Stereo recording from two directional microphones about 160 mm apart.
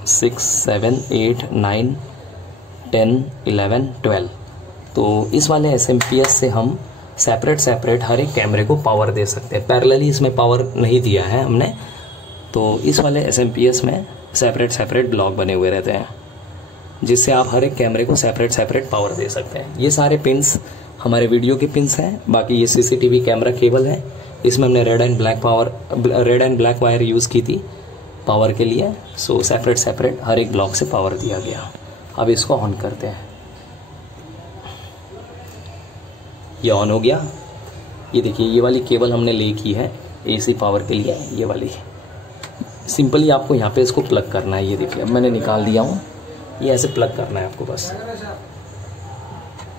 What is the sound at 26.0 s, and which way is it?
Speech, 40° left (ahead or behind).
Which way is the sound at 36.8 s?
40° left (ahead or behind).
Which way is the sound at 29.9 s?
25° left (ahead or behind).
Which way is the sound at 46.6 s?
40° left (ahead or behind).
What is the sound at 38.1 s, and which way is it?
Speech, 35° left (ahead or behind).